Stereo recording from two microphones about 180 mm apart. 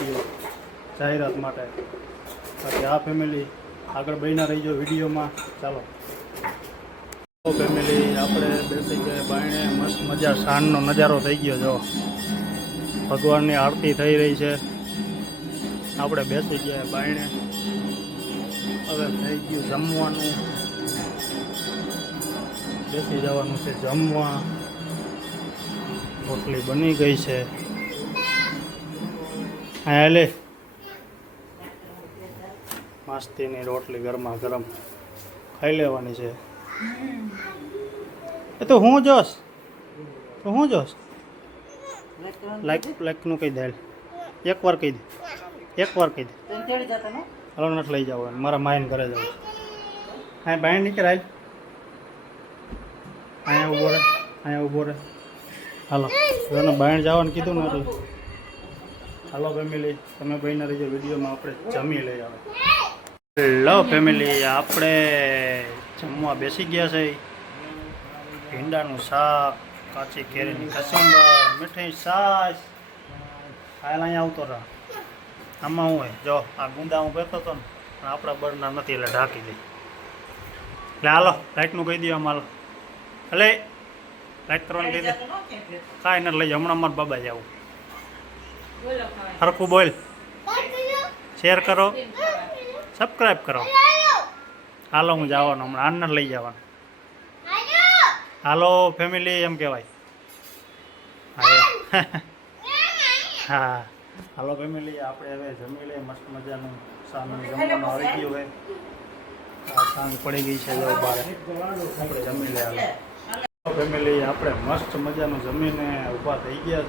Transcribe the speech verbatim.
જાહેરાત માટે. બાકી આ ફેમિલી આગળ બન્યા રહીજો વિડીયોમાં. ચાલો ફેમિલી આપણે બેસી ગયા બાયણે. મસ્ત મજા સાંજનો નજારો થઈ ગયો. જો ભગવાનની આરતી થઈ રહી છે. આપણે બેસી ગયા બાયણે. હવે થઈ ગયું જમવાનું. બેસી જવાનું છે જમવા. રોટલી બની ગઈ છે. હા લે મસ્તીની રોટલી ગરમા ગરમ ખાઈ લેવાની છે. એ તો હું જોશ તો હું જોશ લાઈક લાઈકનું કહી દે. એકવાર કહી દે એકવાર કહી દે. હલો નથી લઈ જાવ મારા માઇન ઘરે જાવ. હા બહાર નીકળ આજ. અહીંયા ઊભો રહે અહીંયા ઊભો રહે. હાલો એને બહાર જવાનું કીધું ને એટલે હાલો ફેમિલી તમે બહેના રહીજો વિડીયોમાં. આપણે જમી લઈ આવે. હેલો ફેમિલી આપણે જમવા બેસી ગયા છે. ભીંડાનું શાક, કાચી કેરીની કચુંબર, મીઠી છાશ. હાલ અહીંયા આવતો રહા. આમાં હું હોય જો આ ગુંદા હું બેઠો હતો ને આપણા બરના નથી એટલે ઢાંકી દઈ. એટલે હાલો લાઇટનું કહી દઈએ આમ. હાલો એટલે લાઇટ કરવાનું કહી દે. કાંઈ નથી લઈ જાવ હમણાં મારા બાબા જાવું. હરખું બોલ. શેર કરો સબસ્ક્રાઈબ કરો. હાલો હું જવાનો હમણાં આને લઈ જવાનું. હાલો ફેમિલી એમ કહેવાય. હા હાલો ફેમિલી આપણે હવે જમી લઈએ. મસ્ત મજાનું સામે જમવાનું આવી ગયું હોય. આ સાંજ પડી ગઈ છે જો બહાર. આપણે જમી લઈએ. હાલો ફેમિલી આપણે મસ્ત મજાનું જમીને ઊભા થઈ ગયા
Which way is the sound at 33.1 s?
Centre (ahead or behind).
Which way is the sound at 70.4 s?
5° left (ahead or behind).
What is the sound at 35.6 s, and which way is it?
Speech, centre (ahead or behind).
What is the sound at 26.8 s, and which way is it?
Speech, 5° right (ahead or behind).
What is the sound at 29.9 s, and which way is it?
Speech, 5° right (ahead or behind).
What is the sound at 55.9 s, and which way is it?
A man's voice, 5° left (ahead or behind).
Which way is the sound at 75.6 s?
15° left (ahead or behind).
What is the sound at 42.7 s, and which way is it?
Speech, centre (ahead or behind).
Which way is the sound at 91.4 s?
Centre (ahead or behind).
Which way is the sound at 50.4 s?
5° left (ahead or behind).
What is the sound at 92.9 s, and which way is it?
A man's voice, centre (ahead or behind).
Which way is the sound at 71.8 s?
10° left (ahead or behind).